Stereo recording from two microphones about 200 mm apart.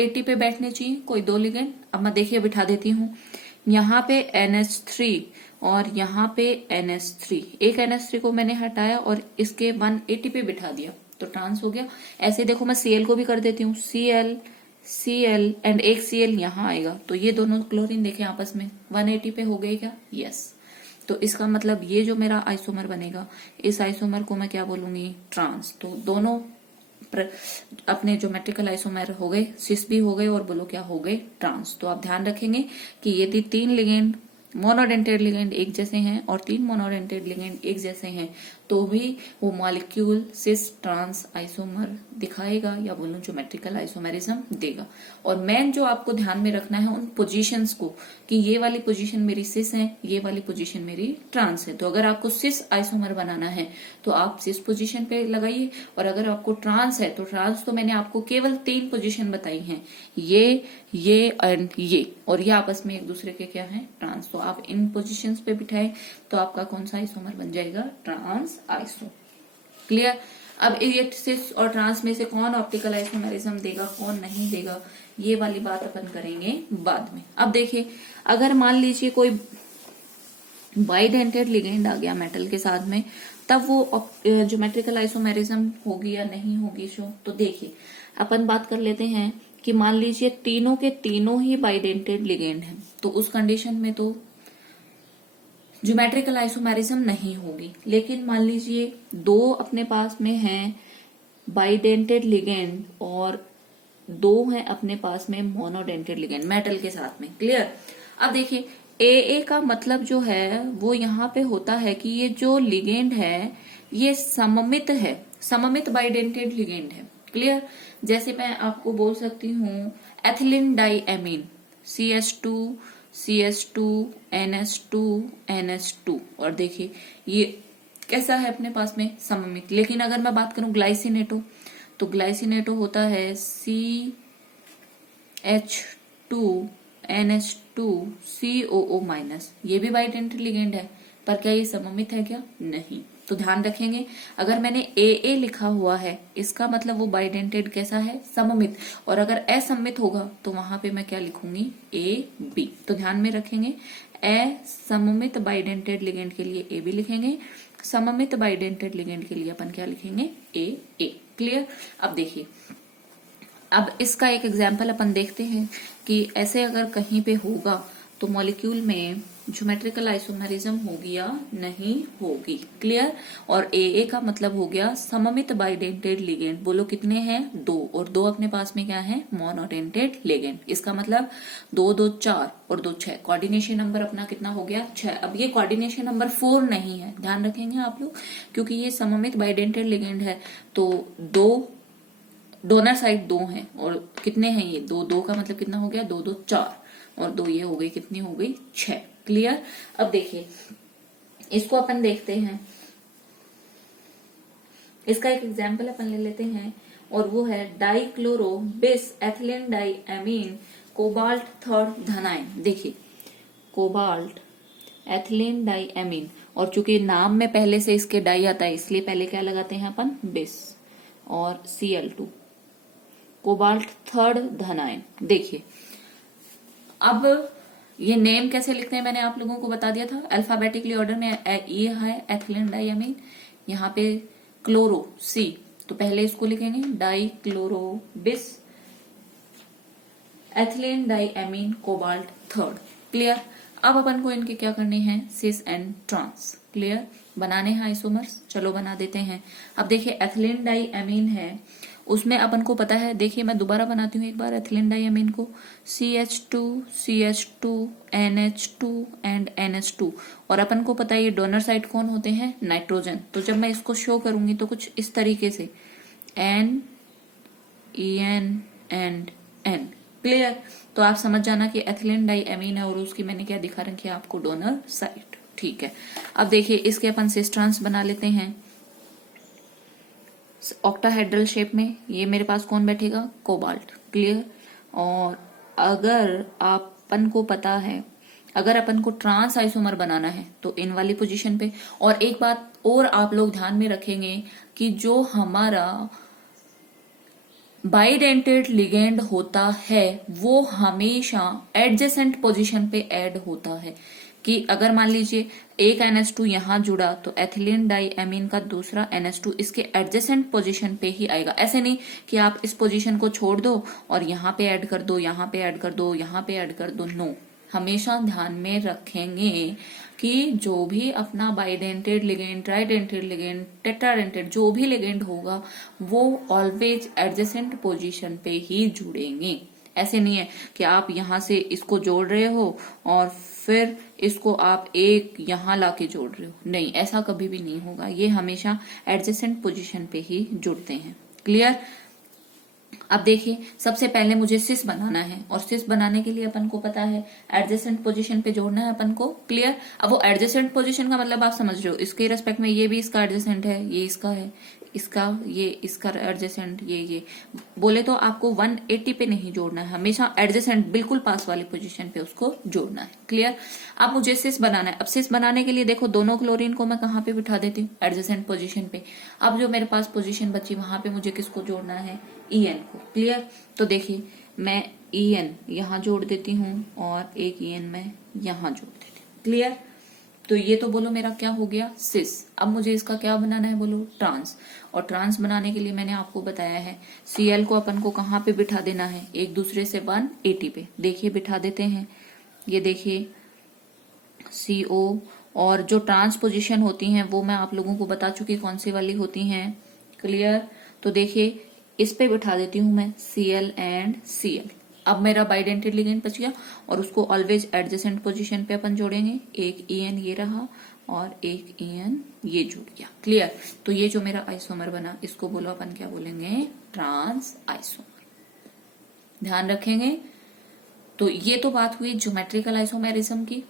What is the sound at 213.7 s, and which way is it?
A woman's voice, 35° right (ahead or behind).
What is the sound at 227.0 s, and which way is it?
A woman's voice, 55° right (ahead or behind).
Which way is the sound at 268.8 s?
55° right (ahead or behind).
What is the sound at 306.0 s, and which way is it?
A woman's voice, 55° right (ahead or behind).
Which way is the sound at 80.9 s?
45° right (ahead or behind).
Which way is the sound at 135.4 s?
55° right (ahead or behind).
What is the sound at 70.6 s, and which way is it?
A woman's voice, 50° right (ahead or behind).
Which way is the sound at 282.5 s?
45° right (ahead or behind).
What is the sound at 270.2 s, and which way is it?
A woman's voice, 55° right (ahead or behind).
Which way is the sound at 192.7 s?
55° right (ahead or behind).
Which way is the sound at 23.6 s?
55° right (ahead or behind).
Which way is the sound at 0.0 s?
55° right (ahead or behind).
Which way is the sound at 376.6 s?
45° right (ahead or behind).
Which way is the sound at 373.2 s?
50° right (ahead or behind).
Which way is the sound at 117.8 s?
55° right (ahead or behind).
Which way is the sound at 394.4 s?
45° right (ahead or behind).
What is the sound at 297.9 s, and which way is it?
Speech, 55° right (ahead or behind).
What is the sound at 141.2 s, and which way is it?
A woman's voice, 55° right (ahead or behind).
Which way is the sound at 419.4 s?
55° right (ahead or behind).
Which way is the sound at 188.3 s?
55° right (ahead or behind).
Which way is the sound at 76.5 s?
50° right (ahead or behind).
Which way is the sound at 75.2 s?
55° right (ahead or behind).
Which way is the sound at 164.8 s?
50° right (ahead or behind).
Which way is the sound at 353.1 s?
55° right (ahead or behind).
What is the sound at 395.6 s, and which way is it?
A woman's voice, 45° right (ahead or behind).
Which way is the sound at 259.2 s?
55° right (ahead or behind).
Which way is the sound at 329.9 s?
55° right (ahead or behind).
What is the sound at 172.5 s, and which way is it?
A woman's voice, 55° right (ahead or behind).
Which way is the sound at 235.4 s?
55° right (ahead or behind).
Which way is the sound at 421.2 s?
55° right (ahead or behind).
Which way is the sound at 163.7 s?
55° right (ahead or behind).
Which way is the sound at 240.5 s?
50° right (ahead or behind).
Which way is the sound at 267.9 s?
55° right (ahead or behind).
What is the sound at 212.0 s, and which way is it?
A woman's voice, 50° right (ahead or behind).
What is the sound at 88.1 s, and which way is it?
A woman's voice, 45° right (ahead or behind).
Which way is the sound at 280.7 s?
45° right (ahead or behind).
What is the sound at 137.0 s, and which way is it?
Speech, 55° right (ahead or behind).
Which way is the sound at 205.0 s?
50° right (ahead or behind).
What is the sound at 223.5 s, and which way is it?
A woman's voice, 35° right (ahead or behind).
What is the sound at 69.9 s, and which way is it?
A woman's voice, 55° right (ahead or behind).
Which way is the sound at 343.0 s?
50° right (ahead or behind).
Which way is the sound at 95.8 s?
55° right (ahead or behind).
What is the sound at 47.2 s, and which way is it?
A woman's voice, 50° right (ahead or behind).